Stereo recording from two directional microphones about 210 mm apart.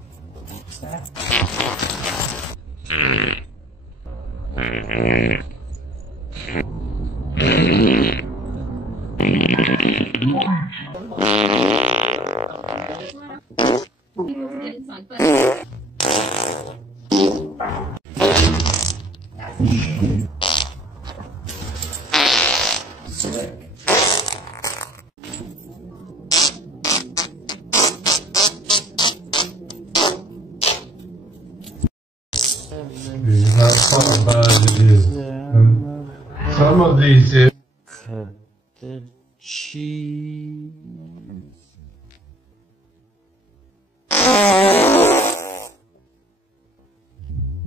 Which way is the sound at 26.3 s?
15° left (ahead or behind).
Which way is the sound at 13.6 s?
20° left (ahead or behind).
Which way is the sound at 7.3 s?
55° left (ahead or behind).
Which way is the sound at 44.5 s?
30° left (ahead or behind).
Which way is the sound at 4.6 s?
40° left (ahead or behind).